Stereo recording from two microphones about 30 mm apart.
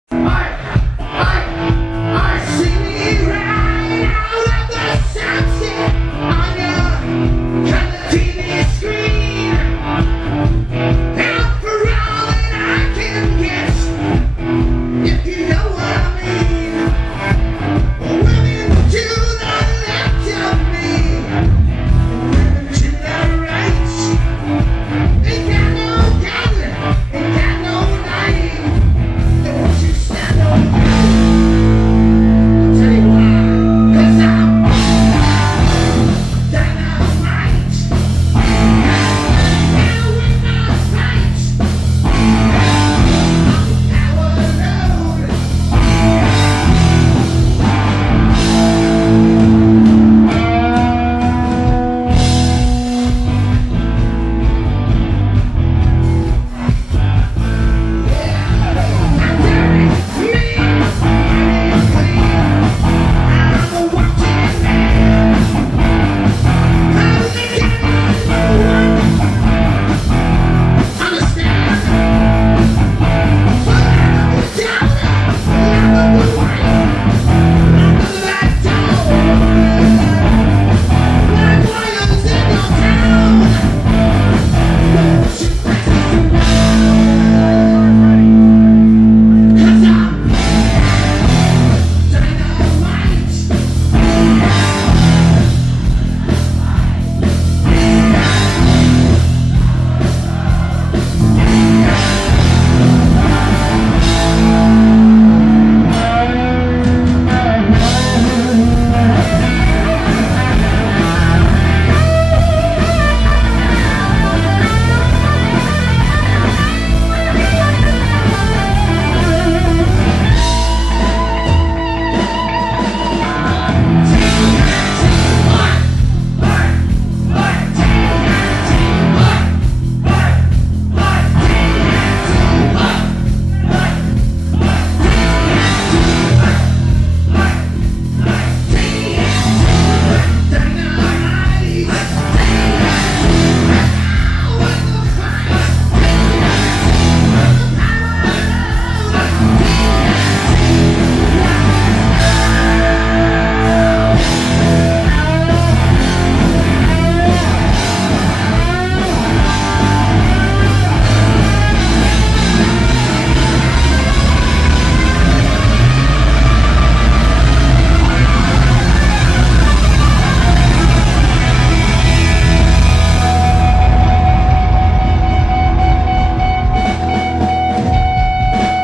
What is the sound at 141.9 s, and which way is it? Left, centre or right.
Music, centre.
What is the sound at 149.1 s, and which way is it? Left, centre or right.
Music, centre.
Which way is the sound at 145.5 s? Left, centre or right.
Centre.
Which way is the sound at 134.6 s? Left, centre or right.
Centre.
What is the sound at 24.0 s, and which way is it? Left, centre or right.
Music, centre.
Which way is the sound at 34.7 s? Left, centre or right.
Centre.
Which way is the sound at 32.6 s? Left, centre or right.
Right.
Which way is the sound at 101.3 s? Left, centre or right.
Centre.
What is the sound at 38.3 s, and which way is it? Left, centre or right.
Music, right.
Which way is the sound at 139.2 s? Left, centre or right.
Centre.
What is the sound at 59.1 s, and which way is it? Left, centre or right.
Music, right.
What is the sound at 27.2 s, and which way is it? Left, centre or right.
Music, right.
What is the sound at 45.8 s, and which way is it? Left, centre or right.
Music, centre.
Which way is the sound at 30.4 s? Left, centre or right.
Right.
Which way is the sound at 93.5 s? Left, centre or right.
Centre.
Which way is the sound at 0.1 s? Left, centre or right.
Right.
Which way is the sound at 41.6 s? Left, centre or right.
Right.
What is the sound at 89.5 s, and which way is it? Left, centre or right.
Music, centre.